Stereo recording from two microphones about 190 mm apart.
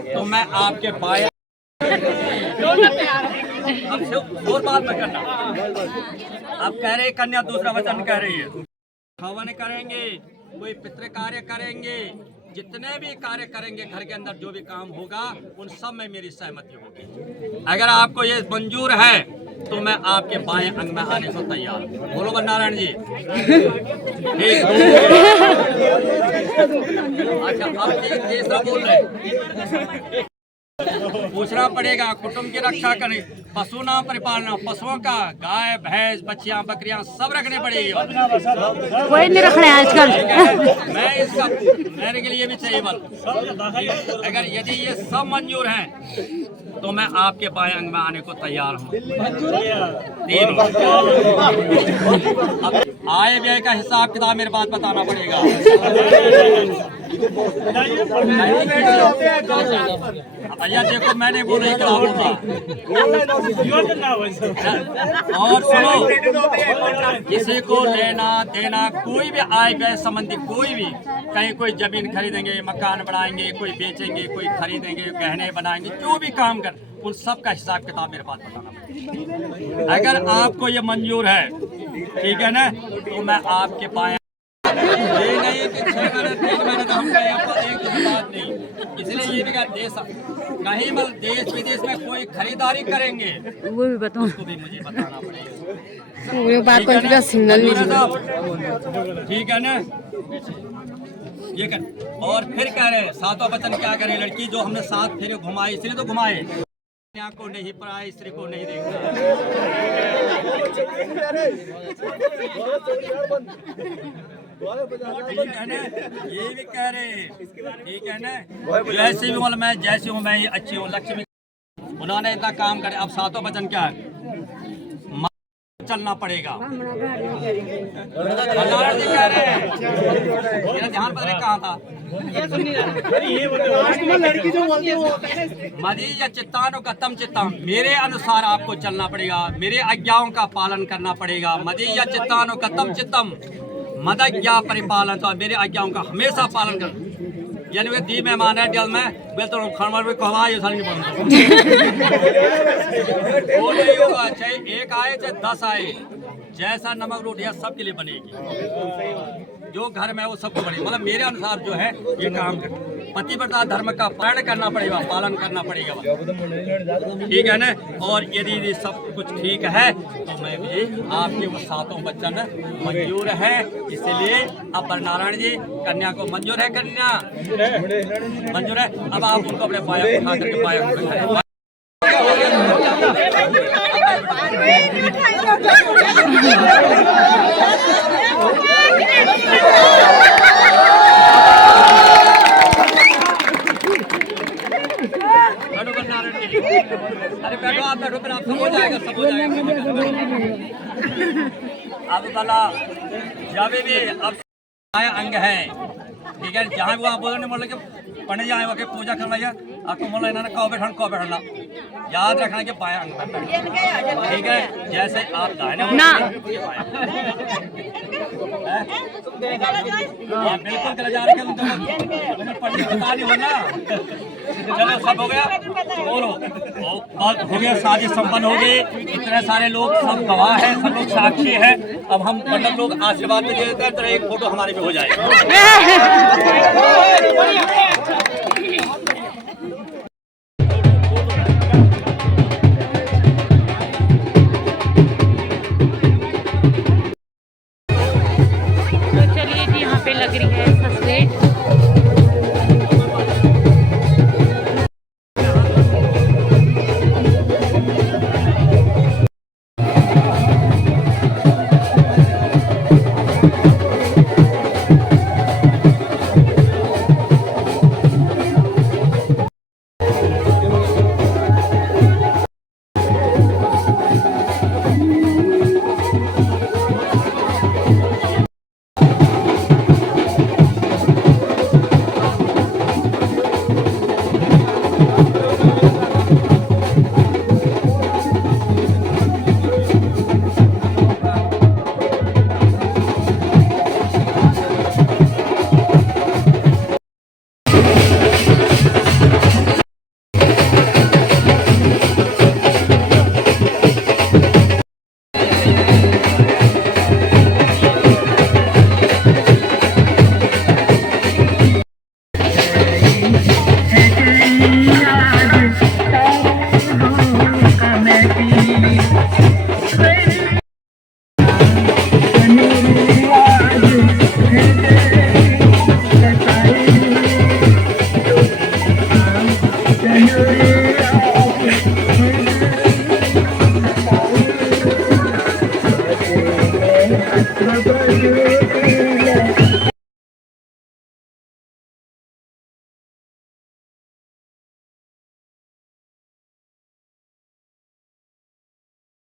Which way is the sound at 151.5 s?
65° left (ahead or behind).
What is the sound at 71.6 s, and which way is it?
Speech, 10° right (ahead or behind).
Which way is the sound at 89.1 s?
35° right (ahead or behind).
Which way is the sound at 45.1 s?
5° right (ahead or behind).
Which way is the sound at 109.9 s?
75° left (ahead or behind).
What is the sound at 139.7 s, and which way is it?
A man's voice, 5° right (ahead or behind).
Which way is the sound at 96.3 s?
75° left (ahead or behind).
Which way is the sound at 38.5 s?
40° left (ahead or behind).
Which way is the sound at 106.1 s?
15° right (ahead or behind).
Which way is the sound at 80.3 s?
10° right (ahead or behind).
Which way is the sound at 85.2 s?
Centre (ahead or behind).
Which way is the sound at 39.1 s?
5° right (ahead or behind).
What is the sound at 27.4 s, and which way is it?
Speech, centre (ahead or behind).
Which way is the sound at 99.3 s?
30° right (ahead or behind).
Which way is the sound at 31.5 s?
Centre (ahead or behind).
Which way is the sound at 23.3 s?
65° left (ahead or behind).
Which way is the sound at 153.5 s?
5° right (ahead or behind).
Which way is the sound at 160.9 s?
15° left (ahead or behind).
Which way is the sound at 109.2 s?
50° left (ahead or behind).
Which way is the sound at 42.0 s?
10° right (ahead or behind).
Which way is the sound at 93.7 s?
10° left (ahead or behind).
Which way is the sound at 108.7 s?
80° left.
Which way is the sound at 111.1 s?
40° left (ahead or behind).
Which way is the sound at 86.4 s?
65° left (ahead or behind).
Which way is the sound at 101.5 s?
35° right (ahead or behind).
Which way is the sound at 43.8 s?
30° left (ahead or behind).